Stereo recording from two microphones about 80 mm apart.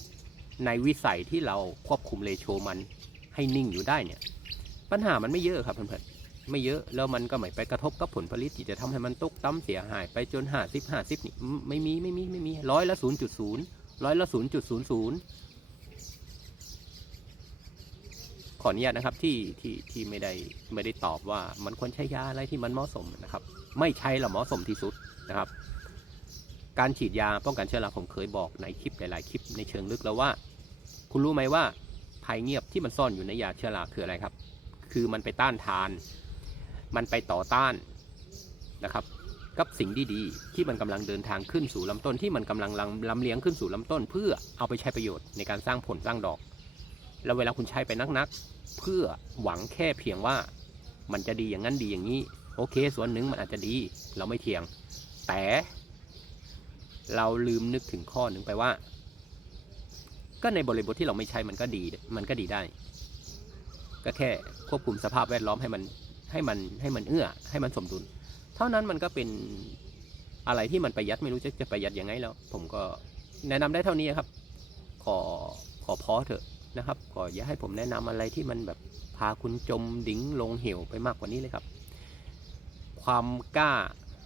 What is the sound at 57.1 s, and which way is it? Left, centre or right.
Speech, centre.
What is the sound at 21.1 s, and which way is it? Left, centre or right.
Speech, right.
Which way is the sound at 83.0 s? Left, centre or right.
Centre.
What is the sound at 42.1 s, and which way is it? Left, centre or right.
Speech, centre.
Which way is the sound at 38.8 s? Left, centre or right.
Centre.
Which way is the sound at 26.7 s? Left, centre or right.
Right.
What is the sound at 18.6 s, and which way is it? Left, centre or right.
Speech, centre.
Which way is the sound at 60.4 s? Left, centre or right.
Centre.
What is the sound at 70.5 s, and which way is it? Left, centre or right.
Speech, centre.